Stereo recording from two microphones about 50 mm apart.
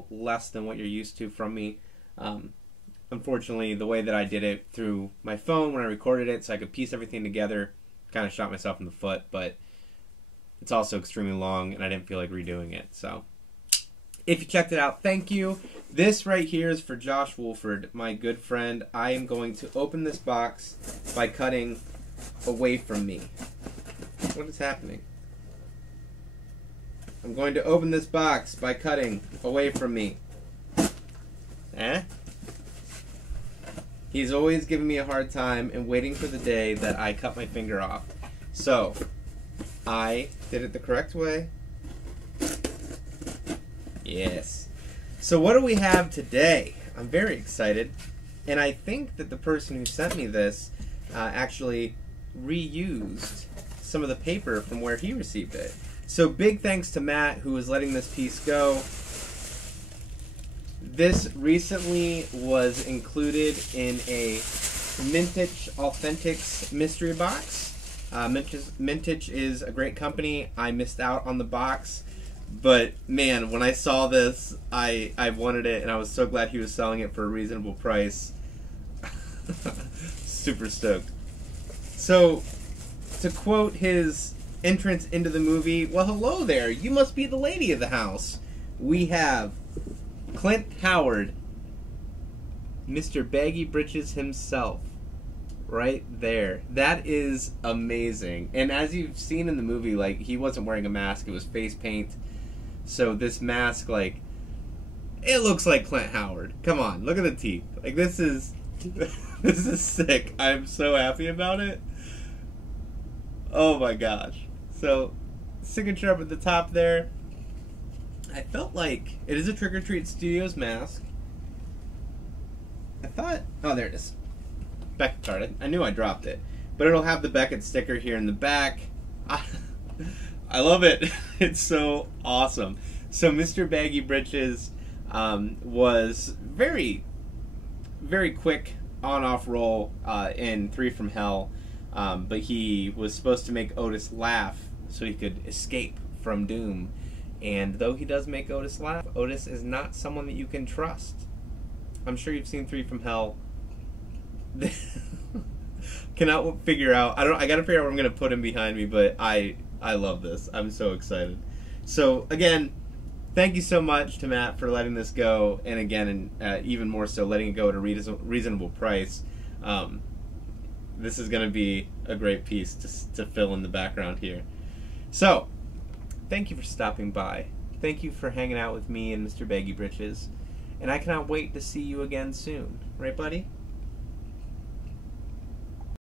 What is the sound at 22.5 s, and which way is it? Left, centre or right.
Speech, centre.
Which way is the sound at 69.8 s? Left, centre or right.
Centre.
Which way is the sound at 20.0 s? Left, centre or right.
Centre.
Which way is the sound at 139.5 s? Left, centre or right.
Centre.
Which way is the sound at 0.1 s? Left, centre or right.
Centre.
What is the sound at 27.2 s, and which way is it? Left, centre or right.
Speech, centre.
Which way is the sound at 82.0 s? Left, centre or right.
Centre.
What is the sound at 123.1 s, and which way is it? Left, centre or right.
Speech, centre.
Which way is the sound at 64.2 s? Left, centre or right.
Centre.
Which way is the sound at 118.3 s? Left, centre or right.
Centre.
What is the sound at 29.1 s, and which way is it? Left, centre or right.
Speech, centre.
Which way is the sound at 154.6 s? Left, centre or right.
Centre.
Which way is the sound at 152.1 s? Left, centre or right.
Centre.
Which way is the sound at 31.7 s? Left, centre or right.
Centre.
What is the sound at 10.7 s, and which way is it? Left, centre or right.
Speech, centre.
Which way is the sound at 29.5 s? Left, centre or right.
Centre.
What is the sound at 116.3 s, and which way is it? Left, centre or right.
Speech, centre.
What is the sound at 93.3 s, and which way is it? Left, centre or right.
A man's voice, centre.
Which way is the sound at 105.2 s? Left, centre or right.
Centre.